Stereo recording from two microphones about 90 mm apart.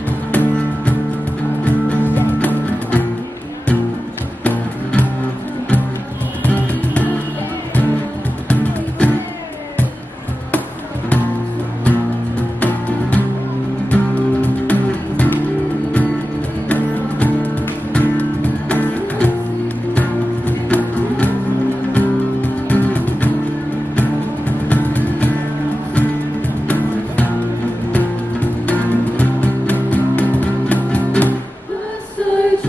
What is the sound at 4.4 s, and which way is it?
Music, 15° left (ahead or behind).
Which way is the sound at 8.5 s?
15° left (ahead or behind).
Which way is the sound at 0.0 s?
20° left (ahead or behind).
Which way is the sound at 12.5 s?
15° left (ahead or behind).